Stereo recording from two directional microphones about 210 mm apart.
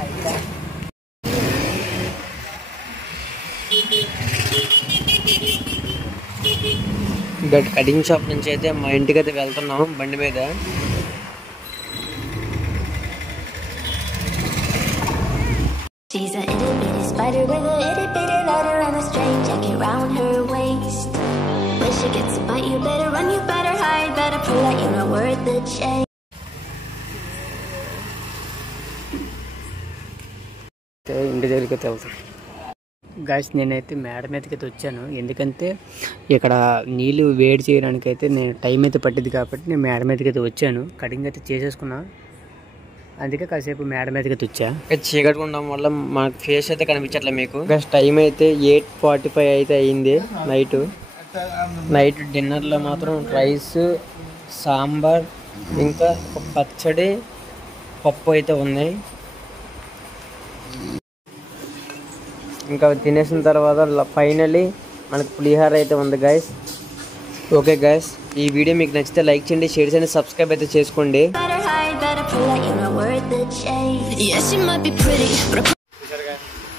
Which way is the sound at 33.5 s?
25° right (ahead or behind).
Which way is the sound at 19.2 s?
Centre (ahead or behind).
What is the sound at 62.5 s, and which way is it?
Speech, centre (ahead or behind).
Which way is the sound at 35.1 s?
20° right (ahead or behind).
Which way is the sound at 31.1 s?
15° right (ahead or behind).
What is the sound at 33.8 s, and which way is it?
Speech, 10° right (ahead or behind).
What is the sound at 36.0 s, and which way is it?
Speech, 35° right (ahead or behind).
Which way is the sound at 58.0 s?
Centre (ahead or behind).